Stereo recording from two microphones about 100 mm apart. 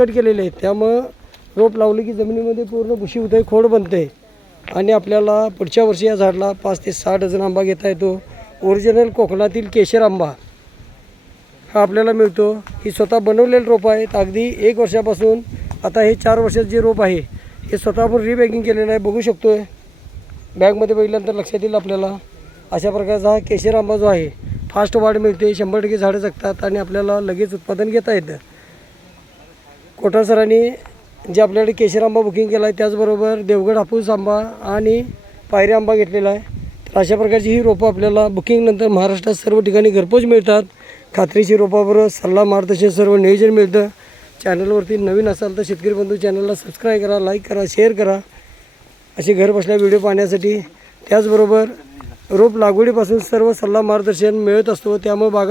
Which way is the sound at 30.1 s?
20° right (ahead or behind).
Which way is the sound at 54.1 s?
10° right (ahead or behind).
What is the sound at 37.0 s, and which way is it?
Speech, 50° right (ahead or behind).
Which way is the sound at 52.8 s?
30° right (ahead or behind).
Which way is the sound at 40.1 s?
75° right (ahead or behind).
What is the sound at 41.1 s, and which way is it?
Speech, 30° right (ahead or behind).